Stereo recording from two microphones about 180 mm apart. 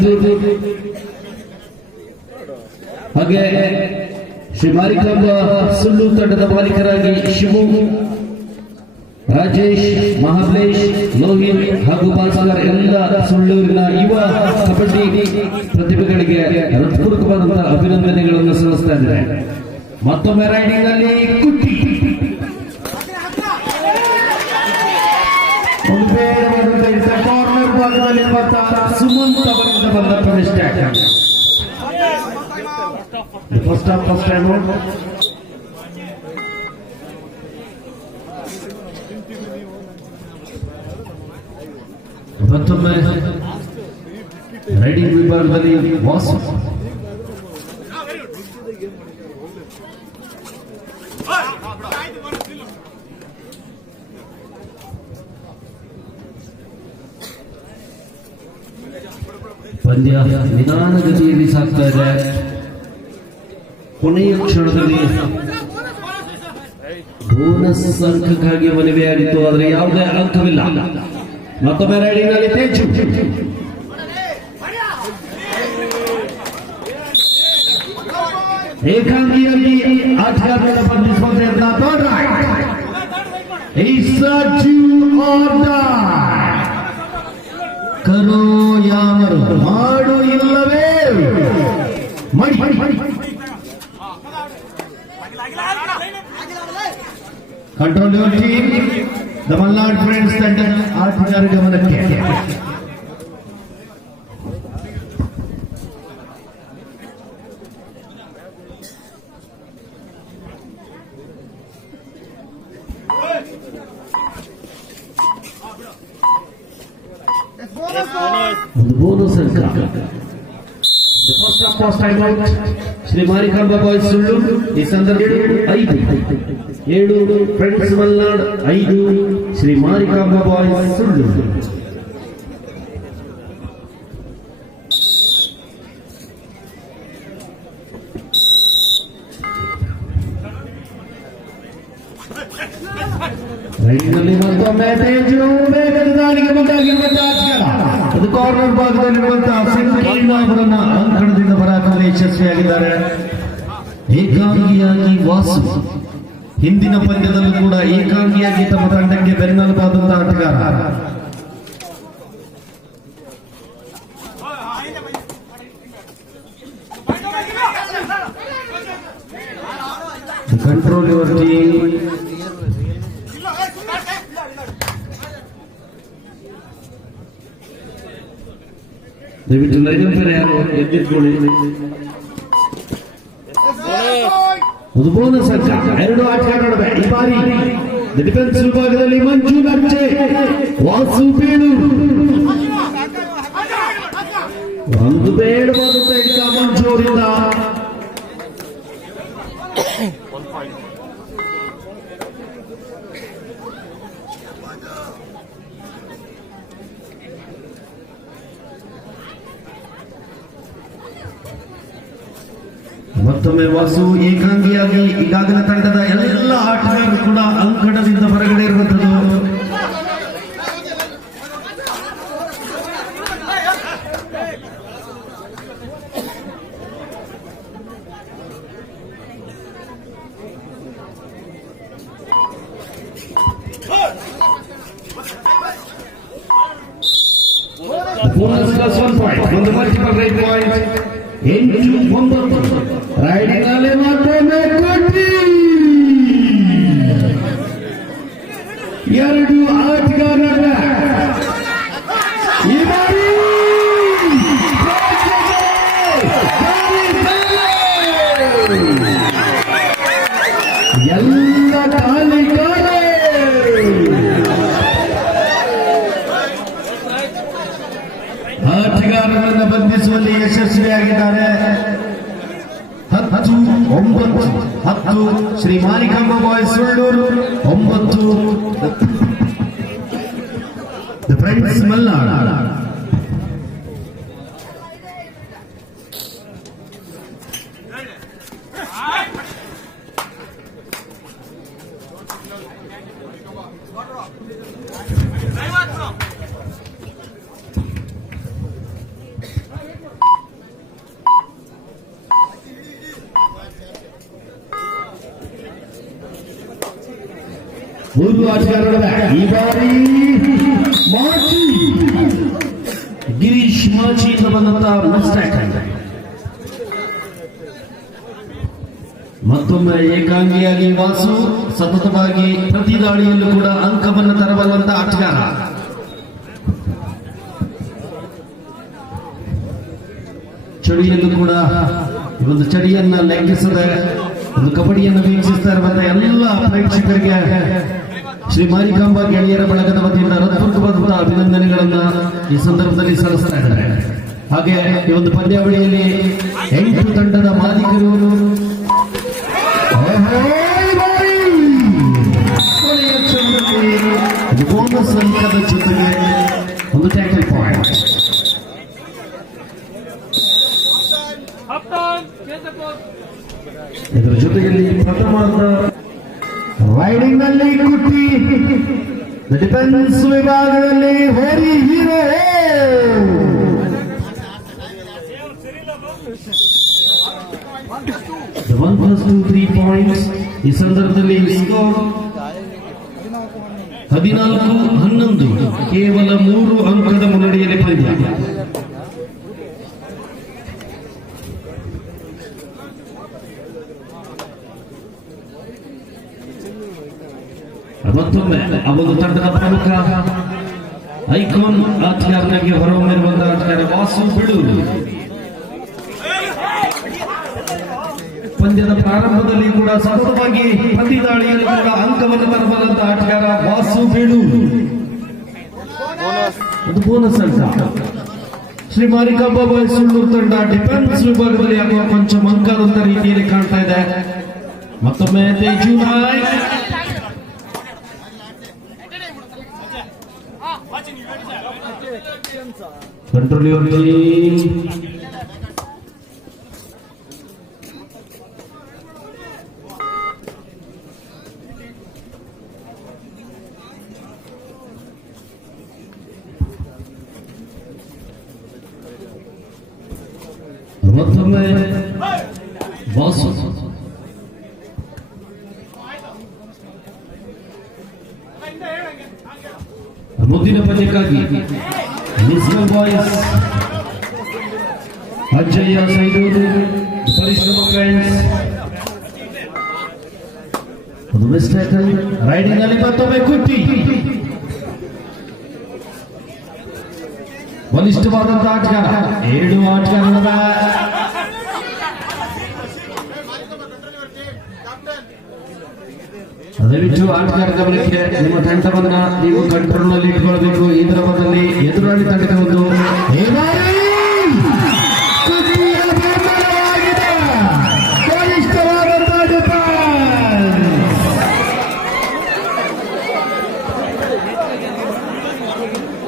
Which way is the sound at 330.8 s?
20° left (ahead or behind).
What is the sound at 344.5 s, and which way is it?
A man's voice, 20° left (ahead or behind).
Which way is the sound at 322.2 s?
25° left (ahead or behind).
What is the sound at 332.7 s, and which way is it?
A man's voice, 20° left (ahead or behind).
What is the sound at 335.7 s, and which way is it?
A man's voice, 20° left (ahead or behind).